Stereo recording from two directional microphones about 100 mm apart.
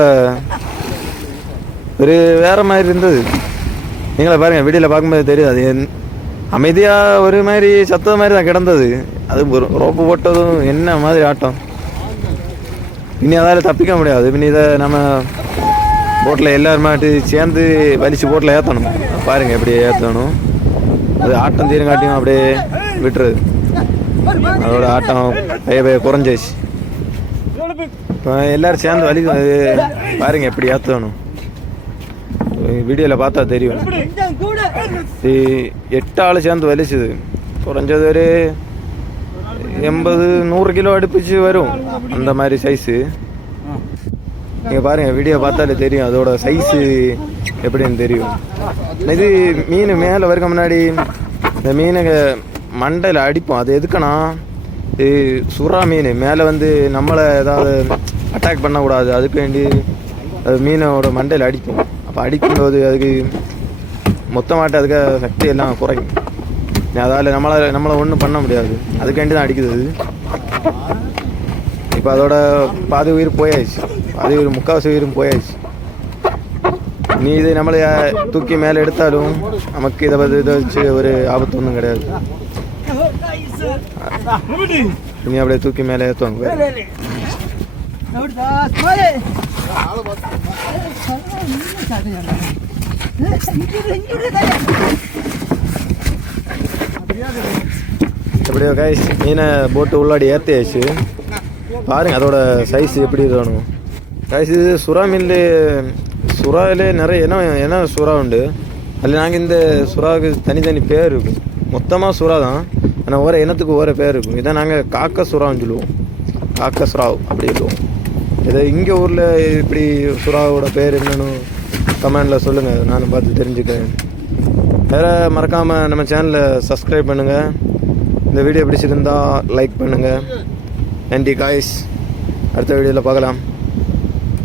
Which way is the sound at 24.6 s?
5° right (ahead or behind).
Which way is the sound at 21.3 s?
10° right (ahead or behind).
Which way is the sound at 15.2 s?
30° right (ahead or behind).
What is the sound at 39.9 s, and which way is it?
Speech, 10° right (ahead or behind).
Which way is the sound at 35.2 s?
15° right (ahead or behind).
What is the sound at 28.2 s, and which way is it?
Speech, 20° right (ahead or behind).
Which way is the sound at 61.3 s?
20° right (ahead or behind).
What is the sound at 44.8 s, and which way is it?
Speech, 20° right (ahead or behind).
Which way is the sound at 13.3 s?
15° right (ahead or behind).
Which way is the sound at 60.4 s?
25° right (ahead or behind).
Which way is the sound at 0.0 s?
15° right (ahead or behind).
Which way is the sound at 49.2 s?
20° right (ahead or behind).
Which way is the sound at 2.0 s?
15° right (ahead or behind).